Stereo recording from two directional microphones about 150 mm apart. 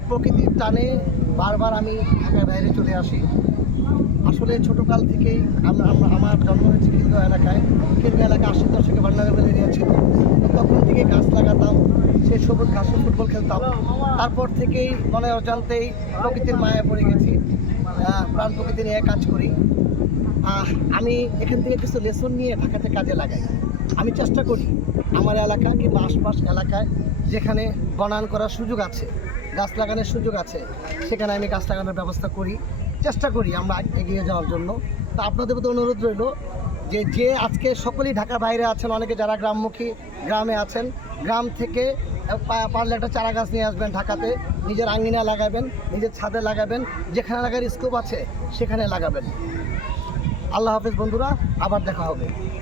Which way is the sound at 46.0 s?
15° right (ahead or behind).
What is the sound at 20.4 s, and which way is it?
Speech, 50° right (ahead or behind).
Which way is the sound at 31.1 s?
15° left (ahead or behind).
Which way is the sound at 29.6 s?
35° left (ahead or behind).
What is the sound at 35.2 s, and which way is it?
Speech, 40° right (ahead or behind).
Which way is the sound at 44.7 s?
40° right (ahead or behind).